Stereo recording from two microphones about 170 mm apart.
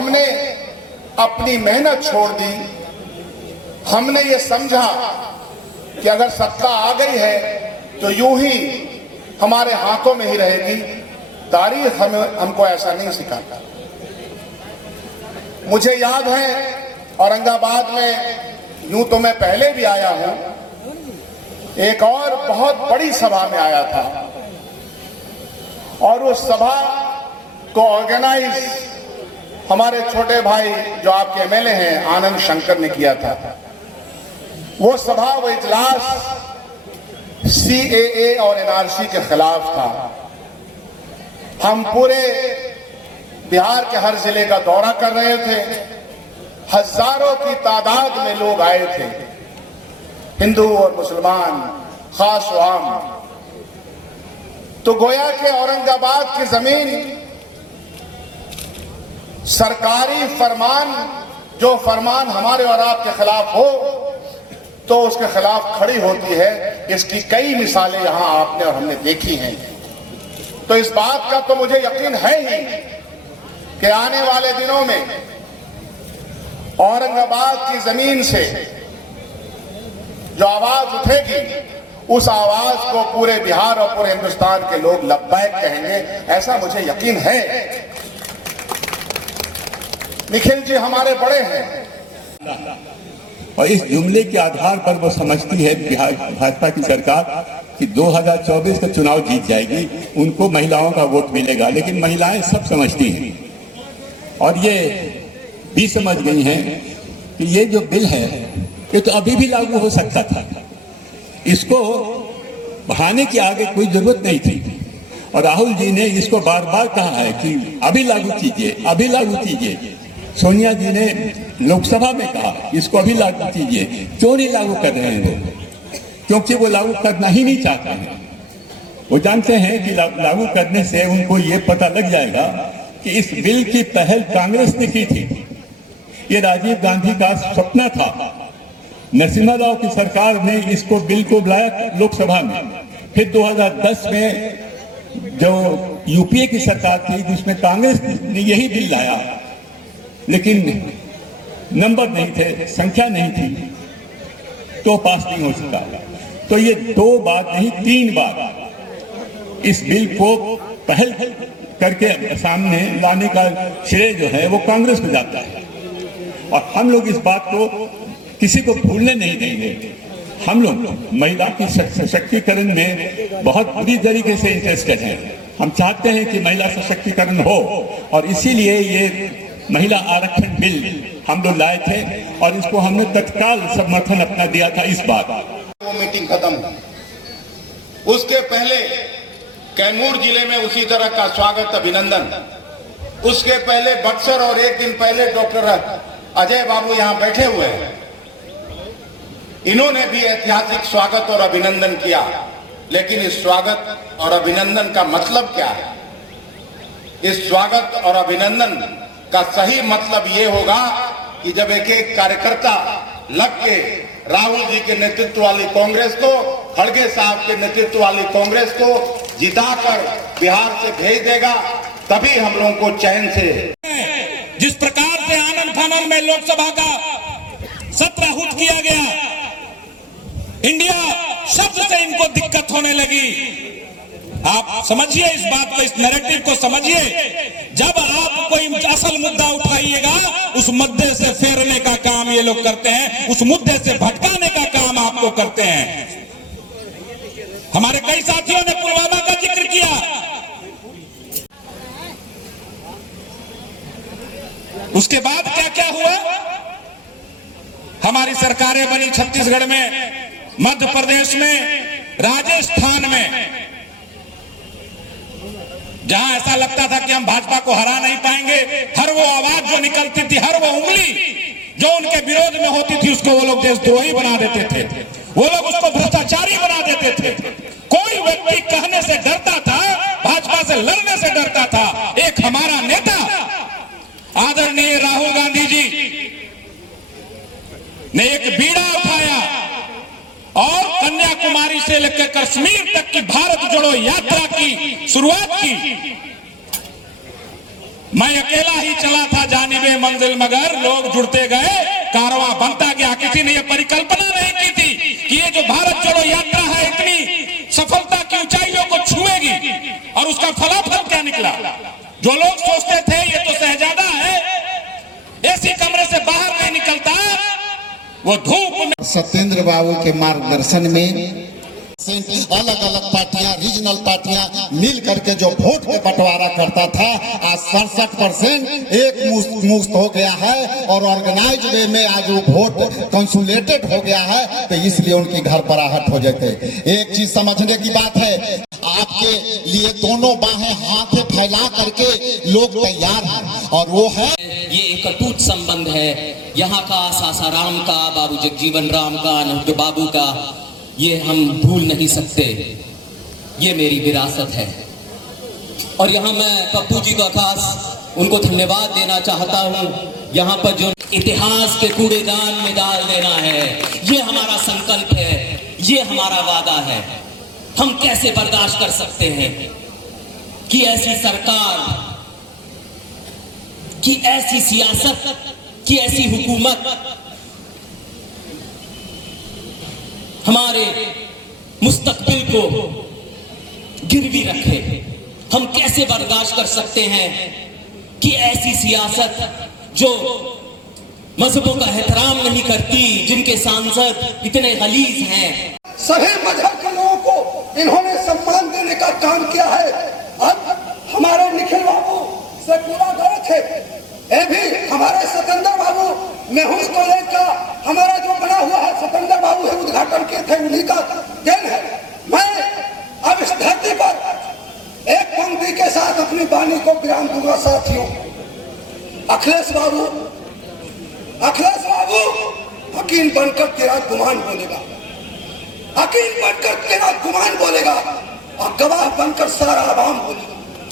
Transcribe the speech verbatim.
हमने अपनी मेहनत छोड़ दी। हमने ये समझा कि अगर सत्ता आ गई है तो यूं ही हमारे हाथों में ही रहेगी। तारीख हमें हमको ऐसा नहीं सिखाता। मुझे याद है औरंगाबाद में, यूं तो मैं पहले भी आया हूं, एक और बहुत बड़ी सभा में आया था और उस सभा को ऑर्गेनाइज हमारे छोटे भाई जो आपके एमएलए हैं आनंद शंकर ने किया था। वो सभा, वो इजलास सीएए और एनआरसी के खिलाफ था। हम पूरे बिहार के हर जिले का दौरा कर रहे थे। हजारों की तादाद में लोग आए थे, हिंदू और मुसलमान, खास व आम। तो गोया के औरंगाबाद की जमीन सरकारी फरमान, जो फरमान हमारे और आपके खिलाफ हो तो उसके खिलाफ खड़ी होती है। इसकी कई मिसालें यहां आपने और हमने देखी हैं। तो इस बात का तो मुझे यकीन है ही कि आने वाले दिनों में औरंगाबाद की जमीन से जो आवाज उठेगी, उस आवाज को पूरे बिहार और पूरे हिंदुस्तान के लोग लब्बैक कहेंगे, ऐसा मुझे यकीन है। निखिल जी हमारे बड़े हैं और इस जुमले के आधार पर वो समझती है बिहार भाजपा की सरकार कि दो हज़ार चौबीस का चुनाव जीत जाएगी, उनको महिलाओं का वोट मिलेगा। लेकिन महिलाएं सब समझती हैं और ये भी समझ गई हैं कि ये जो बिल है ये तो अभी भी लागू हो सकता था, इसको बढ़ाने की आगे कोई जरूरत नहीं थी। और राहुल जी ने इसको बार बार कहा है कि अभी लागू कीजिए, अभी लागू कीजिए। सोनिया जी ने लोकसभा में कहा इसको अभी लागू कीजिए। क्यों नहीं लागू कर रहे हैं वो? क्योंकि वो लागू करना ही नहीं चाहते हैं। वो जानते हैं कि लागू करने से उनको ये पता लग जाएगा कि इस बिल की पहल कांग्रेस ने की थी। ये राजीव गांधी का सपना था। नरसिम्हा राव की सरकार ने इसको बिल को लाया लोकसभा में। फिर दो हज़ार दस में जो यूपीए की सरकार थी जिसमें कांग्रेस ने यही बिल लाया, लेकिन नंबर नहीं थे, संख्या नहीं थी, तो पास नहीं हो सका। तो ये दो बार नहीं तीन बार इस बिल को पहल करके सामने लाने का श्रेय जो है वो कांग्रेस में जाता है। और हम लोग इस बात को किसी को भूलने नहीं देंगे। हम लोग महिला की सशक्तिकरण में बहुत बुरी तरीके से इंटरेस्टेड हैं। हम चाहते हैं कि महिला सशक्तिकरण हो और इसीलिए ये महिला आरक्षण बिल हम लोग लाए थे और इसको हमने तत्काल समर्थन अपना दिया था। इस बार वो मीटिंग खत्म हुई, उसके पहले कैमूर जिले में उसी तरह का स्वागत अभिनंदन, उसके पहले बक्सर और एक दिन पहले डॉक्टर अजय बाबू यहां बैठे हुए हैं, इन्होंने भी ऐतिहासिक स्वागत और अभिनंदन किया। लेकिन इस स्वागत और अभिनंदन का मतलब क्या है? इस स्वागत और अभिनंदन का सही मतलब ये होगा कि जब एक एक कार्यकर्ता लग के राहुल जी के नेतृत्व वाली कांग्रेस को, खड़गे साहब के नेतृत्व वाली कांग्रेस को जिताकर बिहार से भेज देगा, तभी हम लोगों को चैन से। जिस प्रकार से आनंद फानन में लोकसभा का सत्र आहूत किया गया, इंडिया शब्द से इनको दिक्कत होने लगी। आप समझिए इस बात को, इस नैरेटिव को समझिए। जब आप कोई असल मुद्दा उठाइएगा उस मुद्दे से फेरने का काम ये लोग करते हैं, उस मुद्दे से भटकाने का काम आपको करते हैं। हमारे कई साथियों ने पुलवामा का जिक्र किया, उसके बाद क्या क्या हुआ? हमारी सरकारें बनी छत्तीसगढ़ में, मध्य प्रदेश में, राजस्थान में, जहां ऐसा लगता था कि हम भाजपा को हरा नहीं पाएंगे। हर वो आवाज जो निकलती थी, हर वो उंगली जो उनके विरोध में होती थी, उसको वो लोग देशद्रोही बना देते थे, वो लोग उसको भ्रष्टाचारी बना देते थे। कोई व्यक्ति कहने से डरता था, भाजपा से लड़ने से डरता था। एक हमारा नेता आदरणीय राहुल गांधी जी ने एक बीड़ा उठाया और कन्याकुमारी से लेकर कश्मीर तक की भारत जोड़ो यात्रा की शुरुआत की। मैं अकेला ही चला था जानिबे मंजिल, मगर लोग जुड़ते गए, कारवां बनता गया। किसी ने यह परिकल्पना नहीं की थी कि ये जो भारत जोड़ो यात्रा है इतनी सफलता की ऊंचाइयों को छुएगी, और उसका फलाफल क्या निकला। जो लोग सोचते थे ये तो शहजादा है, ऐसी कमरे से बाहर नहीं निकलता, वो धूप में। सत्येंद्र बाबू के मार्गदर्शन में अलग अलग पार्टियां, रीजनल पार्टियां मिल करके जो वोट पे बंटवारा करता था, आज सड़सठ परसेंट एक मुश्त हो गया है और ऑर्गेनाइज वे में आज वो वोट कंसोलिडेटेड हो गया है। तो इसलिए उनकी घर बराहट हो जाते। एक चीज समझने की बात है, आपके लिए दोनों बाहें हाथ फैला करके लोग तैयार हैं, और वो है ये एक अटूट संबंध है यहाँ का, सासाराम का, बाबू जगजीवन राम का, अनंत बाबू का, ये हम भूल नहीं सकते। ये मेरी विरासत है। और यहाँ मैं पप्पू जी का खास उनको धन्यवाद देना चाहता हूँ। यहाँ पर जो इतिहास के कूड़ेदान में डाल देना है, ये हमारा संकल्प है, ये हमारा वादा है। हम कैसे बर्दाश्त कर सकते हैं कि ऐसी सरकार, कि ऐसी सियासत, कि ऐसी हुकूमत हमारे मुस्तकबिल को गिरवी रखे। हम कैसे बर्दाश्त कर सकते हैं कि ऐसी सियासत जो मजहबों का एहतराम नहीं करती, जिनके सांसद इतने गलीज हैं। सही मजहब के लोगों को इन्होंने सम्मान देने का काम किया है। अब हमारे निखिल बाबू से पूरा गए थे, ये भी हमारे सतेंद्र बाबू मेहुस कॉलेज का हमारा जो बना हुआ है, सतेंद्र बाबू है उद्घाटन किए थे, उन्हीं का देन है। मैं अब इस धरती पर एक पंक्ति के साथ अपनी वाणी को विराम दूंगा। साथियों, अखिलेश बाबू अखिलेश बाबू वकील बनकर तेरा गुमान बोलेगा, वकील बनकर तेरा गुमान बोलेगा, और गवाह बनकर सारा आवाम बोलेगा।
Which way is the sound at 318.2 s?
65° right (ahead or behind).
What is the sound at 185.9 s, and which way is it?
Speech, 35° right (ahead or behind).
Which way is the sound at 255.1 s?
65° right (ahead or behind).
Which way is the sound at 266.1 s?
65° right (ahead or behind).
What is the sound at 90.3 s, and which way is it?
A man's voice, 20° right (ahead or behind).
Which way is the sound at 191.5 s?
30° right (ahead or behind).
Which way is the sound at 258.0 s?
70° right (ahead or behind).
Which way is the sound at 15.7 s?
10° right (ahead or behind).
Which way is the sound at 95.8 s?
40° right (ahead or behind).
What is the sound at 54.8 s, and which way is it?
A man's voice, 10° right (ahead or behind).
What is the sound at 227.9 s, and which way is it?
A man's voice, 45° right (ahead or behind).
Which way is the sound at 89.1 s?
75° right (ahead or behind).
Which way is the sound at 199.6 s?
35° right (ahead or behind).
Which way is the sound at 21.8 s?
15° right (ahead or behind).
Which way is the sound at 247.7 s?
45° right (ahead or behind).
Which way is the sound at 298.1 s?
60° right (ahead or behind).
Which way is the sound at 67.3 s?
15° right (ahead or behind).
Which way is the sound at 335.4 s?
45° right (ahead or behind).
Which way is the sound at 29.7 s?
15° right (ahead or behind).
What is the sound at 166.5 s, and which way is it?
A man's voice, 50° right (ahead or behind).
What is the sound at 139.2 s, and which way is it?
A man's voice, 45° right (ahead or behind).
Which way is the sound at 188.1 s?
30° right (ahead or behind).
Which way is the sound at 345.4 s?
30° right (ahead or behind).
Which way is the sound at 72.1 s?
15° right (ahead or behind).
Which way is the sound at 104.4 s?
40° right (ahead or behind).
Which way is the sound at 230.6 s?
45° right (ahead or behind).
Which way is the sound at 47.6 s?
15° right (ahead or behind).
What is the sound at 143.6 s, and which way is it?
A man's voice, 40° right (ahead or behind).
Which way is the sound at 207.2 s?
30° right (ahead or behind).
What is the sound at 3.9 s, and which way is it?
A man's voice, 20° right (ahead or behind).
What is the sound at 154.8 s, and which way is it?
A man's voice, 40° right (ahead or behind).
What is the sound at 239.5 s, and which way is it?
A man's voice, 45° right (ahead or behind).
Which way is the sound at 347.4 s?
30° right (ahead or behind).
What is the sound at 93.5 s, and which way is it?
A man's voice, 40° right (ahead or behind).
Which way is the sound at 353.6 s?
25° right (ahead or behind).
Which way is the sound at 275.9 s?
40° right (ahead or behind).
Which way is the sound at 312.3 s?
60° right (ahead or behind).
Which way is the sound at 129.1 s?
40° right (ahead or behind).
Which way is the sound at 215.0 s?
25° right (ahead or behind).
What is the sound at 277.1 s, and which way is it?
A man's voice, 45° right (ahead or behind).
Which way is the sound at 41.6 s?
15° right (ahead or behind).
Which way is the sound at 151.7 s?
45° right (ahead or behind).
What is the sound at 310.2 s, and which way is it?
A man's voice, 60° right (ahead or behind).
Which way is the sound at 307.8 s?
60° right (ahead or behind).